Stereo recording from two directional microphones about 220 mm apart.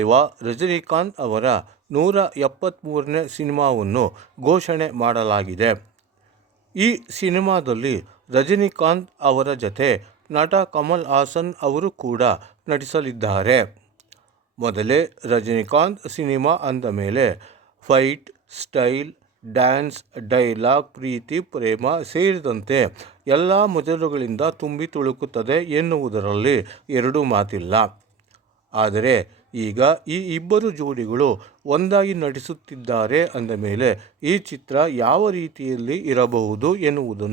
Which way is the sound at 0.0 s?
30° right (ahead or behind).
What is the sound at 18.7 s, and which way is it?
A man's voice, 30° right (ahead or behind).